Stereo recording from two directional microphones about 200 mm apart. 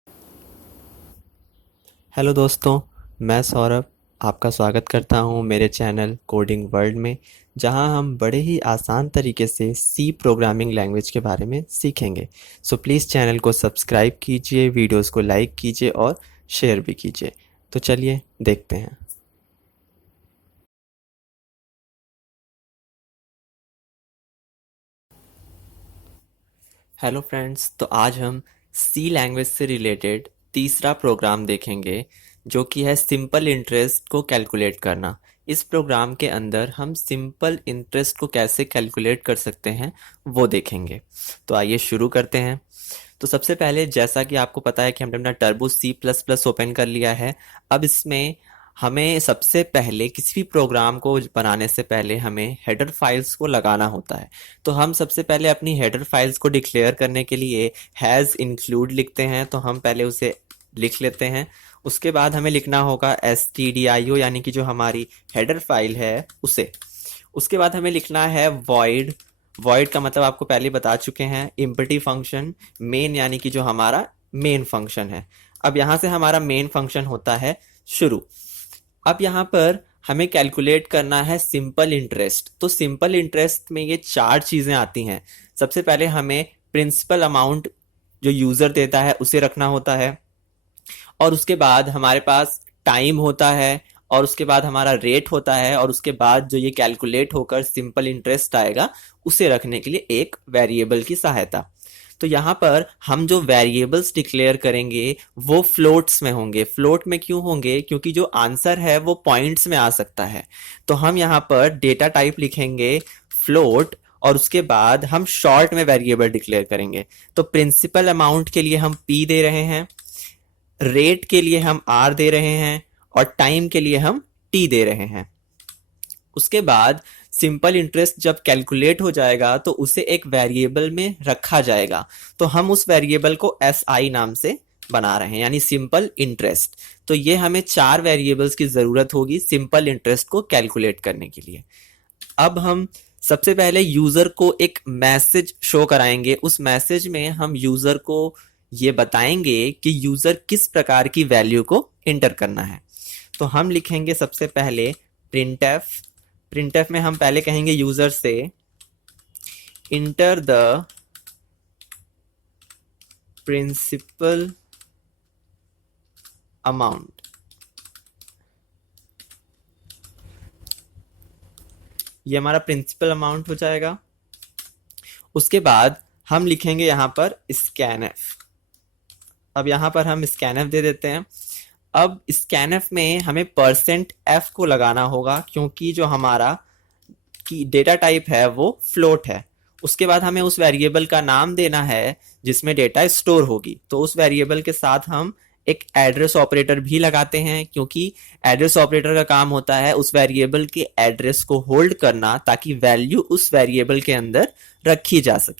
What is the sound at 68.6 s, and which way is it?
Speech, 40° right (ahead or behind).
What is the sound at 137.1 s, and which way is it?
Speech, 35° right (ahead or behind).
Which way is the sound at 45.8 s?
40° right (ahead or behind).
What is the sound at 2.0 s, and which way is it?
Speech, 35° right (ahead or behind).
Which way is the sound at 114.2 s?
40° right (ahead or behind).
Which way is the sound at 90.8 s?
40° right (ahead or behind).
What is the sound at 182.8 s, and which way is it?
Speech, 40° right (ahead or behind).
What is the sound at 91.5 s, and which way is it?
Speech, 35° right (ahead or behind).